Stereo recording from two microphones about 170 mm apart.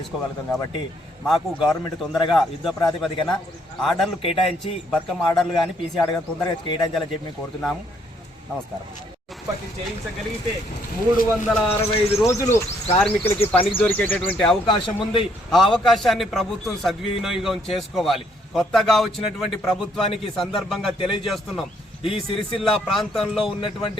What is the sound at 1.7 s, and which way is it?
A man's voice, 25° left (ahead or behind).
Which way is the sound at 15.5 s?
Centre (ahead or behind).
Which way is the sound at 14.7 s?
30° left (ahead or behind).